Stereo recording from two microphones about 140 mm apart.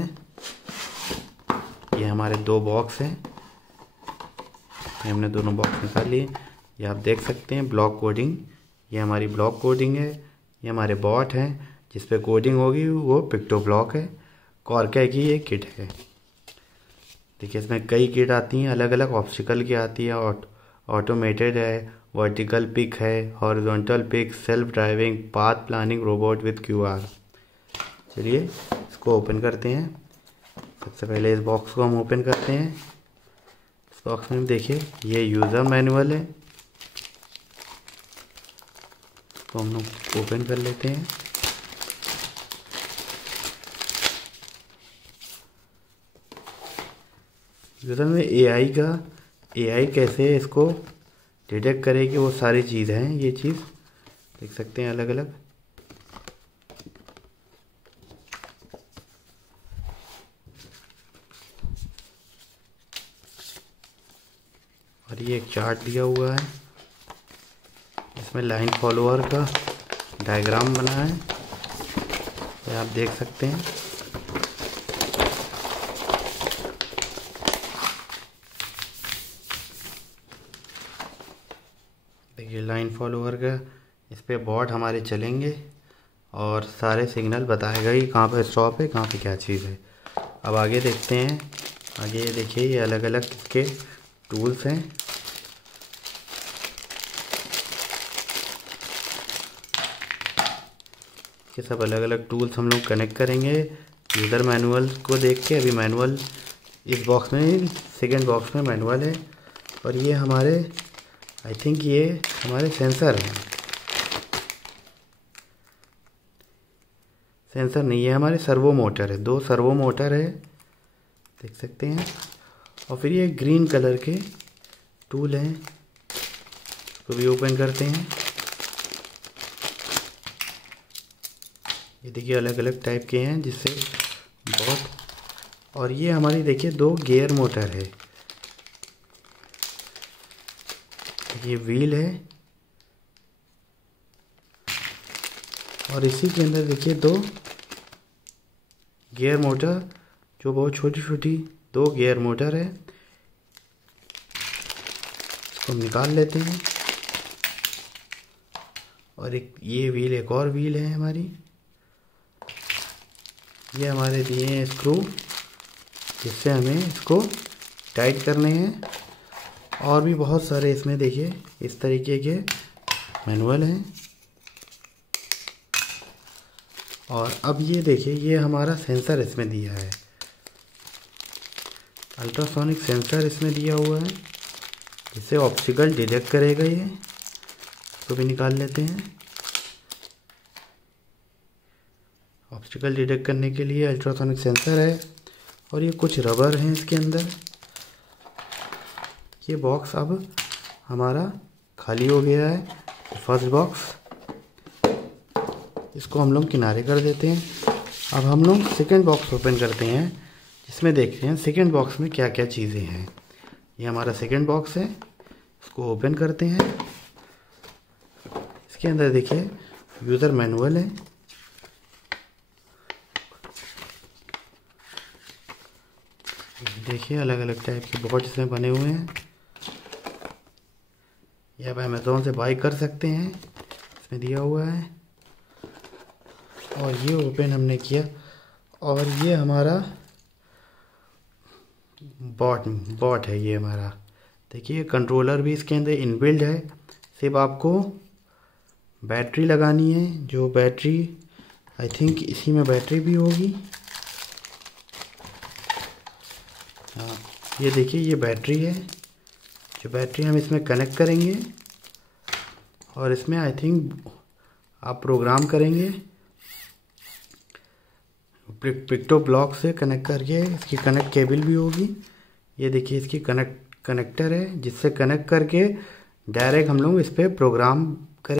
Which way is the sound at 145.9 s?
25° left (ahead or behind).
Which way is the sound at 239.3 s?
35° left (ahead or behind).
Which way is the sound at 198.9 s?
20° left (ahead or behind).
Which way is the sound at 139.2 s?
10° left (ahead or behind).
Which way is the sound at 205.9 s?
40° left (ahead or behind).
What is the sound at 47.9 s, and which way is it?
Speech, 10° left (ahead or behind).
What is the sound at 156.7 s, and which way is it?
Crumpling, 5° left (ahead or behind).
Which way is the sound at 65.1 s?
10° left (ahead or behind).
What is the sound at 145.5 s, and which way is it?
Crumpling, 30° left (ahead or behind).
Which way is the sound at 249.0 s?
10° left (ahead or behind).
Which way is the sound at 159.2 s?
15° left (ahead or behind).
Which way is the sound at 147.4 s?
5° left (ahead or behind).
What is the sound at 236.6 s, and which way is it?
Speech, 10° left (ahead or behind).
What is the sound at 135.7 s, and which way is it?
Speech, 20° left (ahead or behind).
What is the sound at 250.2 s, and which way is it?
Speech, 50° left (ahead or behind).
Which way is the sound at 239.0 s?
10° left (ahead or behind).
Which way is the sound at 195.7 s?
15° left (ahead or behind).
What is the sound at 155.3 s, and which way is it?
Speech, 20° left (ahead or behind).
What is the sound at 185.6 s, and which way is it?
Speech, 15° left (ahead or behind).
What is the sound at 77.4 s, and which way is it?
Crumpling, 40° right (ahead or behind).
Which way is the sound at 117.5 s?
10° left (ahead or behind).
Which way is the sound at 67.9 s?
10° left (ahead or behind).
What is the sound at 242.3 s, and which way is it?
Speech, 5° left (ahead or behind).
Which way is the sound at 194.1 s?
30° left (ahead or behind).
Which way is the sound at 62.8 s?
Centre (ahead or behind).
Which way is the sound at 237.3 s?
45° left (ahead or behind).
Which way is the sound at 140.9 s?
20° left (ahead or behind).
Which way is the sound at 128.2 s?
5° left (ahead or behind).